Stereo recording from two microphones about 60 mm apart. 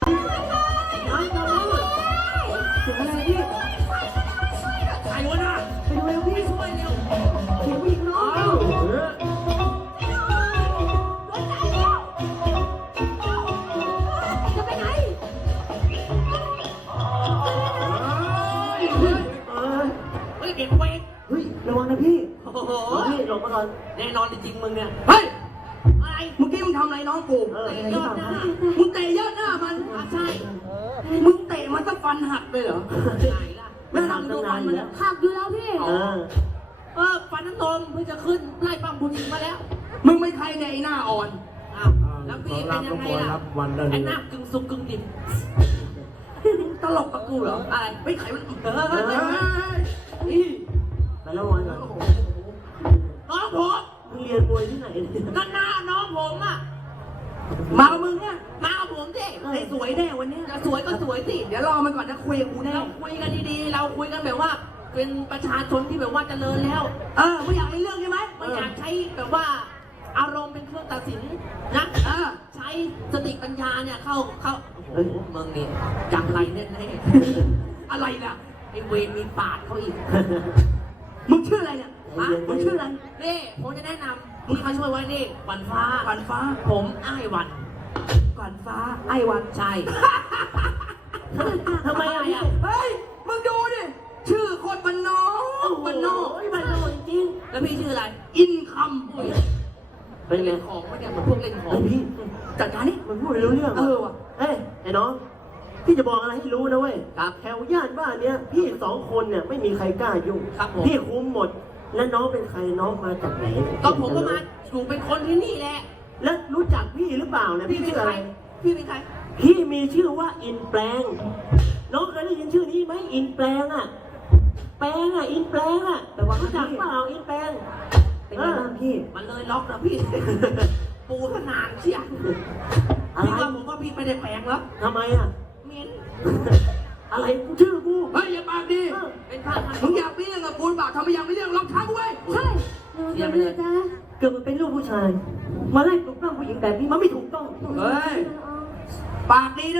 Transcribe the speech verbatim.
น้ำน้ำเสียงอะไรพี่ใครวะน่ะไปดูเร็วพี่ช่วยเร็วเสียงวิ่งน้องจะไปไหนเฮ้ยเด็กเวทเฮ้ยระวังนะพี่โอ้โหพี่หลบมาก่อนแน่นอนจริงมึงเนี่ยเฮ้ยอะไรเมื่อกี้มึงทำอะไรน้องกูเตะยอดหน้ามึงเตะยอดหน้ามันใช่มึงเตะมันสักฟันหักเลยเหรอไม่ทำตัวฟันมันหักอยู่แล้วพี่เออเออฟันน้ำนมเพิ่งจะขึ้นไล่ปั้มบุญมาแล้วมึงไม่ใครในหน้าอ่อนอ้าวแล้วพี่เป็นยังไงล่ะไอ้หน้ากึ่งสุกกึ่งดิบตลกกับกูเหรออะไรไม่ไขมันเออนี่ไปแล้ววันก่อนน้องผมมึงเรียนมวยที่ไหนก็หน้าน้องผมอ่ะมากับมึงเนี่ยมากับผมดิไอ้สวยแน่วันนี้จะสวยก็สวยสิเดี๋ยวรอมันก่อนนะคุยกับกูแน่เราคุยกันดีๆเราคุยกันแบบว่าเป็นประชาชนที่แบบว่าเจริญแล้วเออไม่อยากมีเรื่องใช่ไหมไม่อยากใช้แบบว่าอารมณ์เป็นเครื่องตัดสินนะเออใช้สติปัญญาเนี่ยเข้าเข้าโอ้โหมึงนี่จังไรแน่ๆอะไรน่ะไอ้เวรมีปาดเขาอีกมึงชื่ออะไรเนี่ยฮะมึงชื่ออะไรนี่ผมจะแนะนำมึงมาช่วยไว้นี่วันฟ้าวันฟ้าผมไอ้วันวันฟ้าไอ้วันใช่ทำไมอ่ะเฮ้ยมึงดูดิชื่อคนบ้านนอกบ้านนอกบ้านนอกจริงแล้วพี่ชื่ออะไรอินคัมเป็นเล่นของไม่เนี่ยเหมือนพวกเล่นของพี่จัดการนี่มันพูดไม่รู้เรื่องเออว่ะเฮ้ยไอ้น้องพี่จะบอกอะไรให้รู้นะเว้ยแถวย่านบ้านเนี้ยพี่สองคนเนี่ยไม่มีใครกล้ายุ่งพี่คุมหมดแล้วน้องเป็นใครน้องมาจากไหนก็ผมก็มาอยู่เป็นคนที่นี่แหละแล้วรู้จักพี่หรือเปล่าเนี่ยพี่ชื่ออะไรพี่เป็นใครพี่มีชื่อว่าอินแปลงน้องเคยได้ยินชื่อนี้ไหมอินแปลงอ่ะแปลงอ่ะอินแปลงอ่ะแต่ว่ารู้จักเปล่าอินแปลงเป็นไงบ้างพี่มันเลยล็อกนะพี่ปูขนาดเชียพี่ว่าผมว่าพี่ไม่ได้แปลงแล้วทำไมอ่ะเม้นอะไรกูชื่อกูเฮ้ยอย่าปากดีเป็นพระมึงอยากมีเรื่องกับกูบ้าทำไมอยากมีเรื่องลองท้ากูไว้ใช่เดี๋ยวไปเลยจ้าเกิดมาเป็นลูกผู้ชายมาไล่ปลุกปล้ำผู้หญิงแบบนี้มันไม่ถูกต้องเฮ้ยปากดี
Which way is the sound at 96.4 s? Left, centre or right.
Centre.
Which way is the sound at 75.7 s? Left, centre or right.
Right.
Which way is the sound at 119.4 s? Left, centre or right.
Right.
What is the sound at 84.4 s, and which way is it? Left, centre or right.
A man's voice, centre.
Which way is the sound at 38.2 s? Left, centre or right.
Left.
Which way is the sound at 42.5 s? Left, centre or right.
Centre.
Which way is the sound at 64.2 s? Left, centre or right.
Right.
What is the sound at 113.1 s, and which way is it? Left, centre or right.
A woman's voice, right.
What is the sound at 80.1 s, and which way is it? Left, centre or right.
A woman's voice, right.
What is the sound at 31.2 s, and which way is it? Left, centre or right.
A woman's voice, right.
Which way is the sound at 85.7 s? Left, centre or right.
Right.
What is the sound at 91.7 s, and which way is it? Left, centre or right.
A man's voice, centre.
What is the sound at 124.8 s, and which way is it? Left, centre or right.
A woman's voice, right.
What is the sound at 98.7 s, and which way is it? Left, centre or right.
A man's voice, right.